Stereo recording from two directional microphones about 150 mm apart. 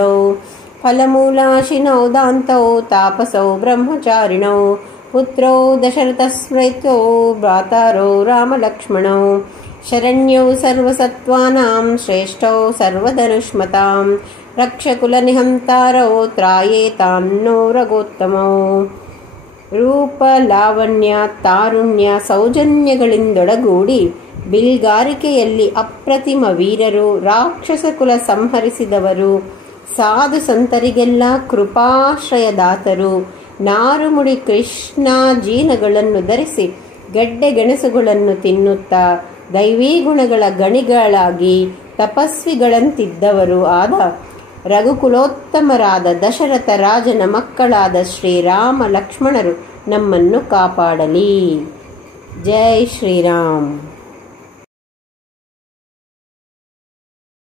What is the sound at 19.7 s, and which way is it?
A woman's voice, 35° left (ahead or behind).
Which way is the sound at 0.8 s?
30° left (ahead or behind).